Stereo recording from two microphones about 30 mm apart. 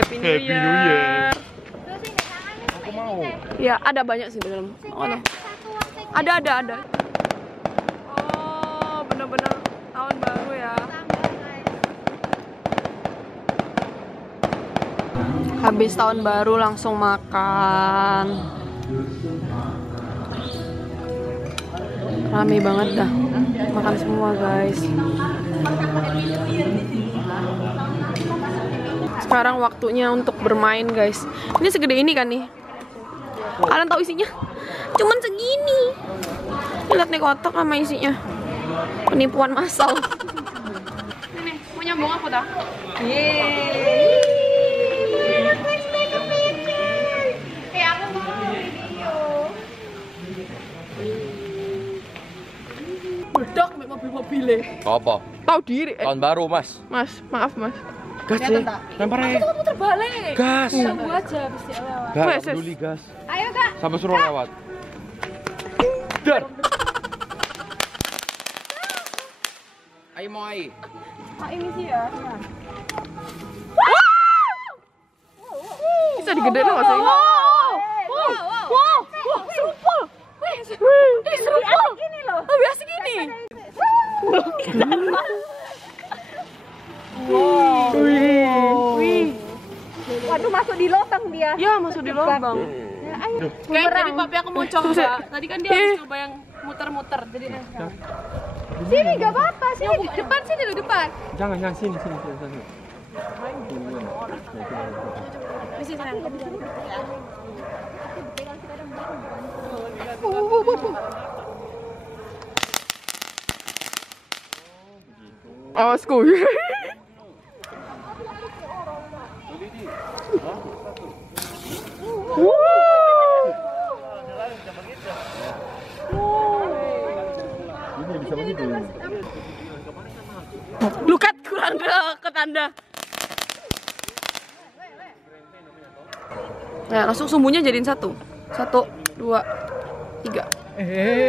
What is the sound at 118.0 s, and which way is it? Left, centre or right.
Speech, right.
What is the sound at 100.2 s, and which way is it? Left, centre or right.
Speech, left.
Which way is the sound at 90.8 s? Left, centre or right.
Left.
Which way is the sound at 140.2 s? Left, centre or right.
Centre.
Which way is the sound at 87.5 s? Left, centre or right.
Centre.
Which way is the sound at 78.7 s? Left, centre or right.
Right.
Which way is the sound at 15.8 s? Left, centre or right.
Left.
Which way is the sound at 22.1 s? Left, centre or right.
Centre.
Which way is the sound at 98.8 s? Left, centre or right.
Left.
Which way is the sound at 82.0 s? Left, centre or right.
Left.